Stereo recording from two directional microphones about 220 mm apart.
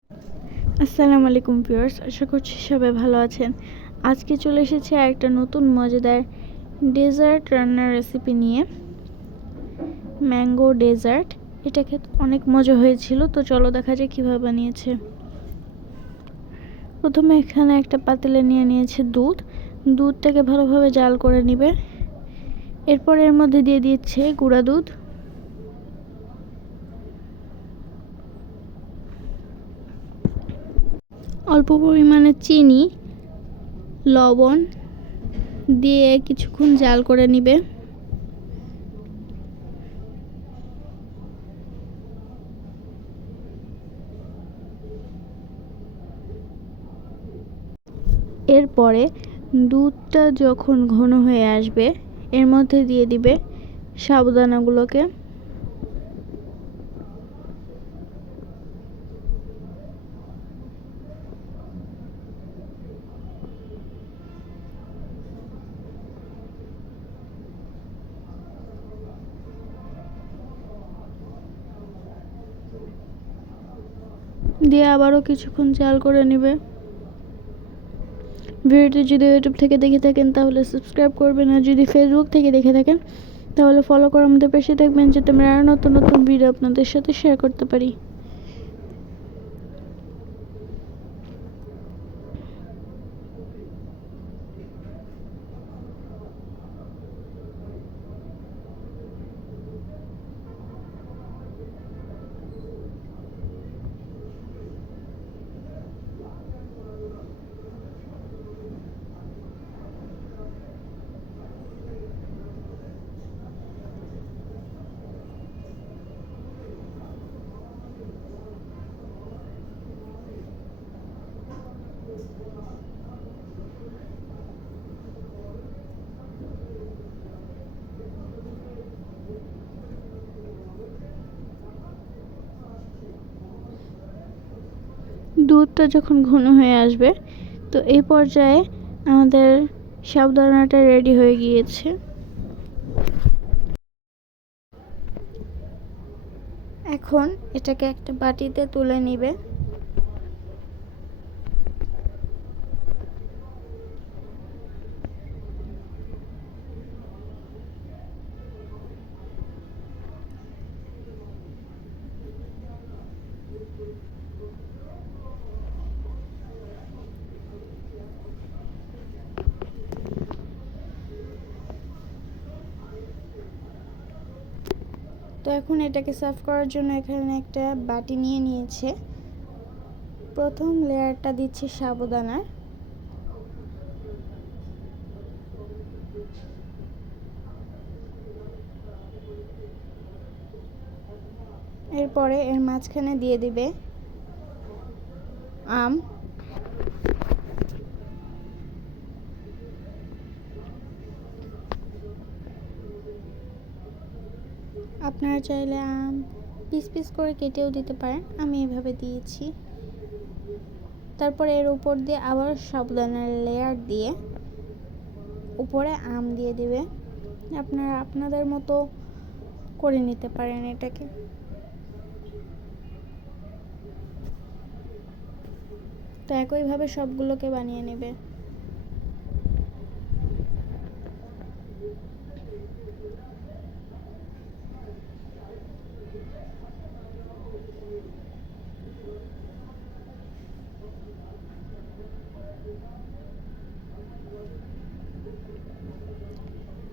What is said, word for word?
আসসালামু আলাইকুম ভিউয়ার্স, আশা করছি সবাই ভালো আছেন। আজকে চলে এসেছে একটা নতুন মজাদার ডেজার্ট রান্নার রেসিপি নিয়ে, ম্যাঙ্গো ডেজার্ট। এটা খেতে অনেক মজা হয়েছিল, তো চলো দেখা যায় কীভাবে বানিয়েছে। প্রথমে এখানে একটা পাতিলে নিয়ে নিয়েছে দুধ, দুধটাকে ভালোভাবে জাল করে নেবে। এরপর এর মধ্যে দিয়ে দিচ্ছে গুঁড়া দুধ, অল্প পরিমাণে চিনি, লবণ দিয়ে কিছুক্ষণ জাল করে নিবে। এরপরে দুধটা যখন ঘন হয়ে আসবে, এর মধ্যে দিয়ে দিবে সাবুদানাগুলোকে। দিয়ে আবারও কিছুক্ষণ জাল করে নেবে। ভিডিওটি যদি ইউটিউব থেকে দেখে থাকেন তাহলে সাবস্ক্রাইব করবেন, আর যদি ফেসবুক থেকে দেখে থাকেন তাহলে ফলো করে আমাদের পাশে থাকবেন, যাতে আমরা আরও নতুন নতুন ভিডিও আপনাদের সাথে শেয়ার করতে পারি। দুধটা যখন ঘন হয়ে আসবে, তো এই পর্যায়ে আমাদের সাবুদানাটা রেডি হয়ে গিয়েছে। এখন এটাকে একটা বাটিতে তুলে নিবে। তো এখন এটাকে সার্ভ করার জন্য এখানে একটা বাটি নিয়ে নিয়েছে। প্রথম লেয়ারটা দিচ্ছে সাবুদানার, এরপরে এর মাঝখানে দিয়ে দিবে আম, আপনারা চাইলে আম পিস পিস করে কেটেও দিতে পারেন, আমি এভাবে দিয়েছি। তারপরে এর উপর দিয়ে আবার সাবুদানার লেয়ার দিয়ে উপরে আম দিয়ে দিবে। আপনারা আপনাদের মতো করে নিতে পারেন এটাকে। তো একইভাবে সবগুলোকে বানিয়ে নেবে।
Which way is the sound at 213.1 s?
60° right (ahead or behind).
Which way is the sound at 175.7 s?
65° right (ahead or behind).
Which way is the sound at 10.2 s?
75° right (ahead or behind).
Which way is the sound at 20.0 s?
75° right (ahead or behind).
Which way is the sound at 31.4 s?
90° right.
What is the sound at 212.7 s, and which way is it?
Speech, 40° right (ahead or behind).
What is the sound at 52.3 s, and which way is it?
A woman's voice, 65° right (ahead or behind).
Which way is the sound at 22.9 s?
70° right (ahead or behind).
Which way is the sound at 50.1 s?
55° right (ahead or behind).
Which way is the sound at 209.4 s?
65° right (ahead or behind).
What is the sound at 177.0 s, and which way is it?
Child singing, 65° right (ahead or behind).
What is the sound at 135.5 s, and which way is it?
A woman's voice, 70° right (ahead or behind).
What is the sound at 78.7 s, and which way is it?
Speech, 65° right (ahead or behind).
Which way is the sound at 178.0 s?
20° right (ahead or behind).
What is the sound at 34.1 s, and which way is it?
A woman's voice, 90° right.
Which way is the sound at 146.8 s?
55° right (ahead or behind).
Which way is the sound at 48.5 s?
70° right (ahead or behind).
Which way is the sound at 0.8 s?
75° right (ahead or behind).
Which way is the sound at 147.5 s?
70° right (ahead or behind).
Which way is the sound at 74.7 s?
80° right.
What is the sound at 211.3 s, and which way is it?
A woman's voice, 25° right (ahead or behind).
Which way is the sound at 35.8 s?
85° right.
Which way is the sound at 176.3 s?
50° right (ahead or behind).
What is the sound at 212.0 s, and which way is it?
Music, 65° right (ahead or behind).